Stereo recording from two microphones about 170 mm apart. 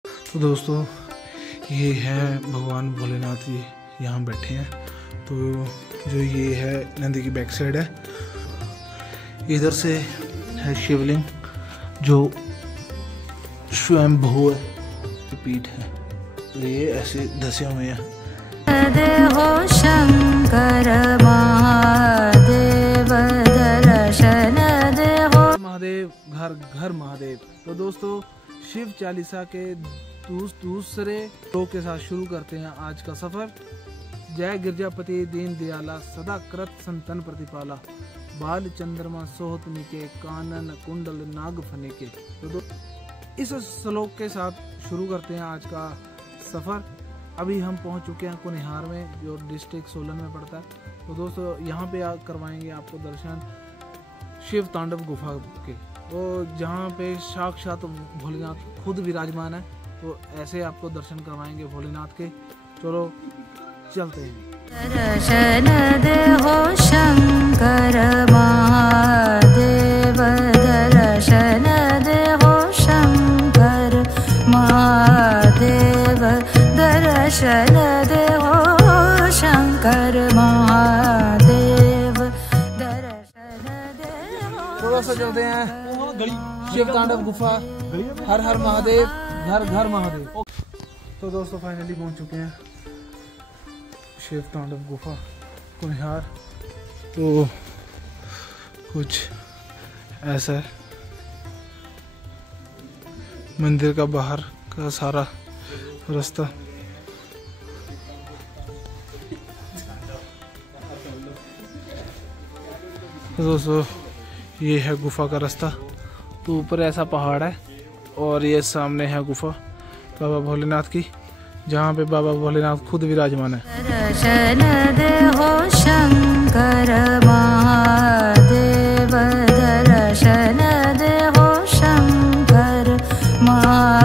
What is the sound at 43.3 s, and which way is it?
Speech, 10° right (ahead or behind).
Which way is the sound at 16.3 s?
5° left (ahead or behind).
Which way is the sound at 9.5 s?
5° left (ahead or behind).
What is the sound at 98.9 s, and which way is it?
Speech, 5° right (ahead or behind).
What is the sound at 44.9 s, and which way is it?
Speech, 5° right (ahead or behind).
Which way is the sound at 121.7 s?
5° left (ahead or behind).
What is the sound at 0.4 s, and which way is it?
Music, 5° right (ahead or behind).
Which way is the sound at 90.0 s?
5° left (ahead or behind).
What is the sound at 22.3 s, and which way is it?
Music, centre (ahead or behind).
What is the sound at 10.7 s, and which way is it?
Music, 5° right (ahead or behind).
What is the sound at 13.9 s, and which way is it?
Speech, 35° left (ahead or behind).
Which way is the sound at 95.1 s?
Centre (ahead or behind).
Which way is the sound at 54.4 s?
Centre (ahead or behind).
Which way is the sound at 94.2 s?
15° right (ahead or behind).